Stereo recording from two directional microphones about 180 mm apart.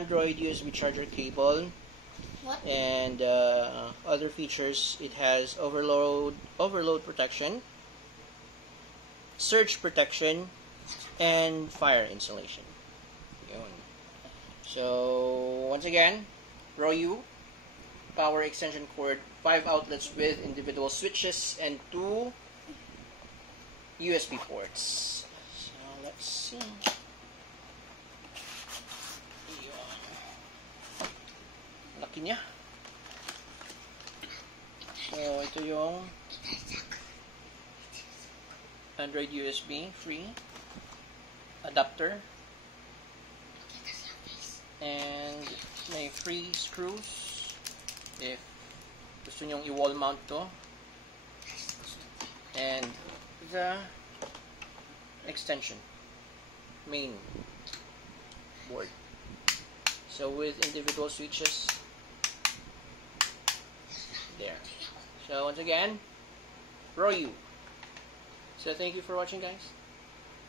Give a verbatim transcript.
Android U S B charger cable. What? And uh, other features, it has overload overload protection, surge protection, and fire insulation. Yun. So once again, ROYU power extension cord, five outlets with individual switches and two U S B ports. So let's see. Laki niya. So ito yung Android U S B free adapter, and may free screws if gusto nyong i-wall mount to, and the extension main board. So with individual switches there. So once again, ROYU. So thank you for watching, guys.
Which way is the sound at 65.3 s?
30° right (ahead or behind).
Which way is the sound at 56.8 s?
25° right (ahead or behind).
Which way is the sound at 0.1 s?
40° right (ahead or behind).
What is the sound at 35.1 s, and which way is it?
Speech, 35° right (ahead or behind).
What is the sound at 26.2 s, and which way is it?
Speech, 40° right (ahead or behind).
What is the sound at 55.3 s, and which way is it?
Speech, 20° right (ahead or behind).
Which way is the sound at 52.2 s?
30° right (ahead or behind).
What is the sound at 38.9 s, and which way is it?
Speech, 30° right (ahead or behind).